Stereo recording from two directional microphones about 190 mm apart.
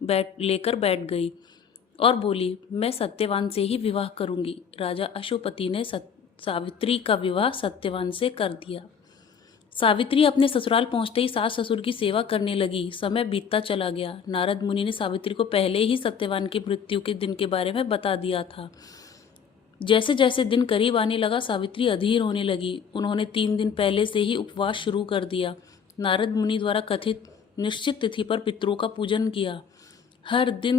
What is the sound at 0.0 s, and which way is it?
A woman's voice, 30° left (ahead or behind).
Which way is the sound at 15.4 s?
30° left (ahead or behind).